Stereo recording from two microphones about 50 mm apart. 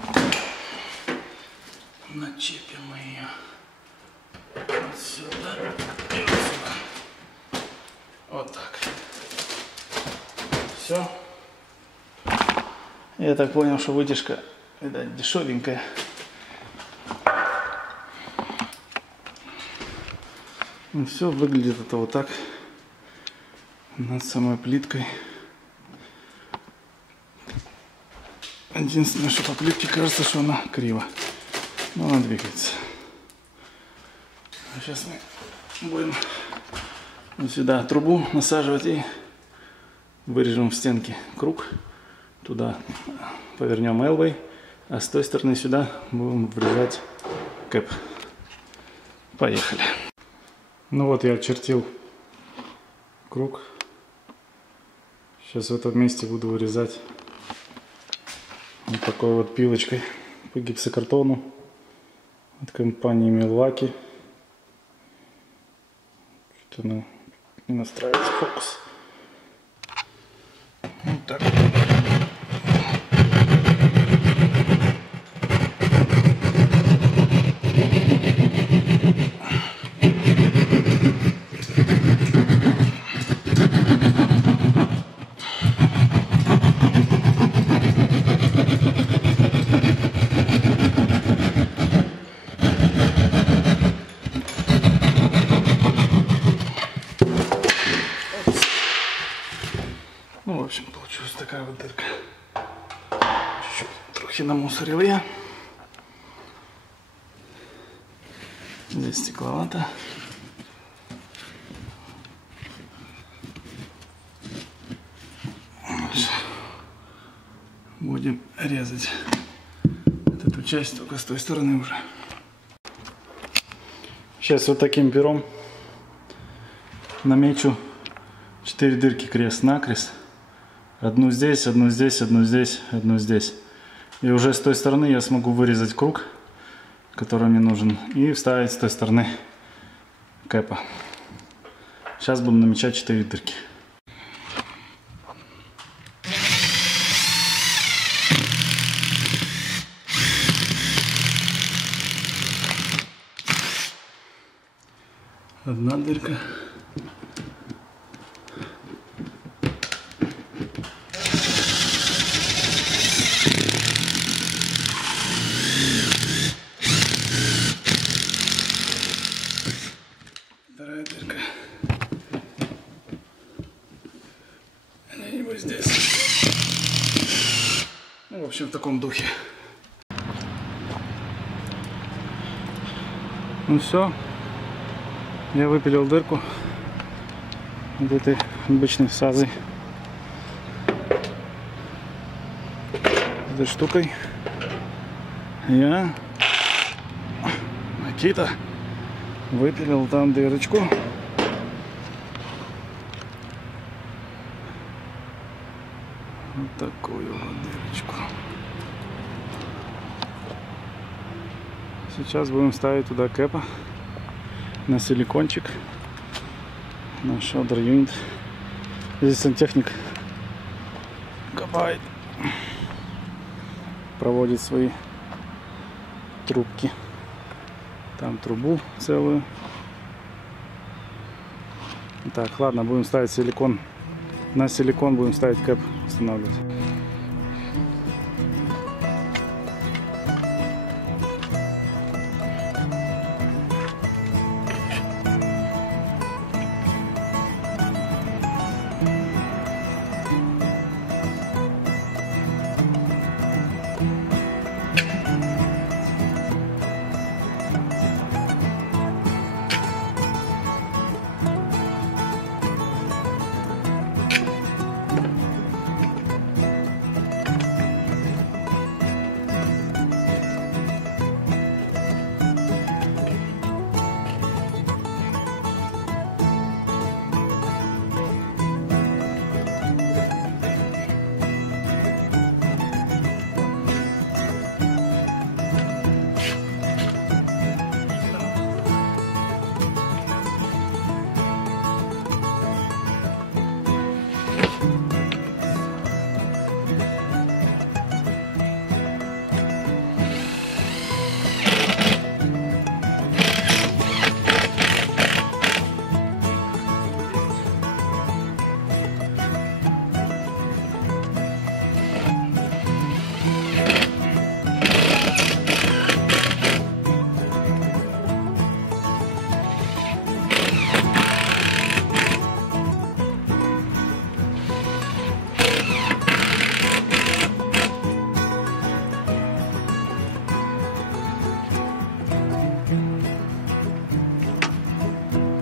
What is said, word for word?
Начепим мы ее вот сюда и вот сюда. Вот так. Все. Я так понял, что вытяжка, видать, дешевенькая. Ну все, выглядит это вот так. Над самой плиткой. Единственное, что по плитке кажется, что она криво. Но она двигается. А сейчас мы будем вот сюда трубу насаживать и вырежем в стенке круг. Туда повернем элвой, а с той стороны сюда будем врезать кэп. Поехали. Ну вот я очертил круг. Сейчас в этом месте буду вырезать вот такой вот пилочкой по гипсокартону от компании Milwaukee. Что-то она не настраивается фокус. Вот так. В общем, получилась такая вот дырка. Чуть-чуть трохи намусорил я. Здесь стекловато. Будем резать вот эту часть только с той стороны уже. Сейчас вот таким пером намечу четыре дырки крест-накрест. Одну здесь, одну здесь, одну здесь, одну здесь. И уже с той стороны я смогу вырезать круг, который мне нужен, и вставить с той стороны кэпа. Сейчас буду намечать четыре дырки. Одна дырка. Вторая дырка. Ну, где-нибудь здесь. Ну, в общем, в таком духе. Ну все, я выпилил дырку вот этой обычной сазой, этой штукой. Я, Никита, выпилил там дырочку. Вот такую вот дырочку. Сейчас будем ставить туда кэпа на силикончик, на шодер юнит. Здесь сантехник копает, проводит свои трубки. Там трубу целую. Так, ладно, будем ставить силикон. На силикон будем ставить кэп, устанавливать.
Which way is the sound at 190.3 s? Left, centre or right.
Centre.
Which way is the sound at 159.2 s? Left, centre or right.
Left.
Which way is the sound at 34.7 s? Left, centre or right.
Centre.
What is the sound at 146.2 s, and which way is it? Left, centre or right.
Drill, centre.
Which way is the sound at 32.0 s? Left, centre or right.
Centre.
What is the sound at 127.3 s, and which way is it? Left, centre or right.
Speech, centre.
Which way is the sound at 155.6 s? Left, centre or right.
Centre.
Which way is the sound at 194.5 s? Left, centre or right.
Centre.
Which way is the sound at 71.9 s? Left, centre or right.
Centre.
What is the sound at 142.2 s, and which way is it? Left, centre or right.
Speech, centre.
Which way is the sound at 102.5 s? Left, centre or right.
Centre.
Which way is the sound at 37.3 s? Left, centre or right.
Centre.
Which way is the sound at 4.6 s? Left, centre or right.
Centre.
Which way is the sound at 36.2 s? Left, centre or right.
Centre.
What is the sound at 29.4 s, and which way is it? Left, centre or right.
Speech, centre.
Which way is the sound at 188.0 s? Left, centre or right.
Centre.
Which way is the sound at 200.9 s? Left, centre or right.
Right.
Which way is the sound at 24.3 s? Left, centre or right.
Centre.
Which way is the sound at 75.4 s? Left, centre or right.
Centre.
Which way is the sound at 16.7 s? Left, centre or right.
Centre.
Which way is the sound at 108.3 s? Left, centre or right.
Centre.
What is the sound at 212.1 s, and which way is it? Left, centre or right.
Speech, centre.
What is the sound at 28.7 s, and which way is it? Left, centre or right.
Speech, left.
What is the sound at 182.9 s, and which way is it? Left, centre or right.
Vehicle, centre.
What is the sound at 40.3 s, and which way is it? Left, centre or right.
Speech, centre.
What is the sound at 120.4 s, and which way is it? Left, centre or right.
Speech, centre.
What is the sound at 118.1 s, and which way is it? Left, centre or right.
Speech, centre.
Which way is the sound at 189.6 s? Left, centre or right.
Centre.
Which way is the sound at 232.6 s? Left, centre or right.
Centre.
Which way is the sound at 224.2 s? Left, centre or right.
Centre.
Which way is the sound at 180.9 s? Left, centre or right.
Centre.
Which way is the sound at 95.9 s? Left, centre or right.
Centre.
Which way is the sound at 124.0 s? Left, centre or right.
Left.